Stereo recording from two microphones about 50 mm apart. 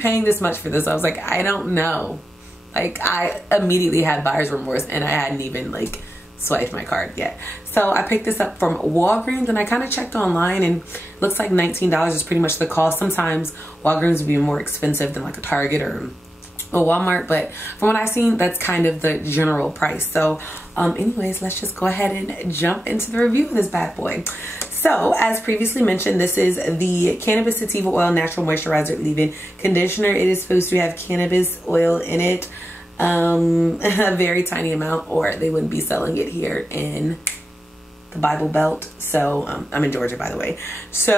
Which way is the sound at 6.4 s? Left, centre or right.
Left.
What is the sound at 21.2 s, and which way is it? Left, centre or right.
Speech, left.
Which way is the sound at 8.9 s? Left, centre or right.
Left.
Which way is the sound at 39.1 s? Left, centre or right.
Left.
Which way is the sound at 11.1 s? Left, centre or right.
Left.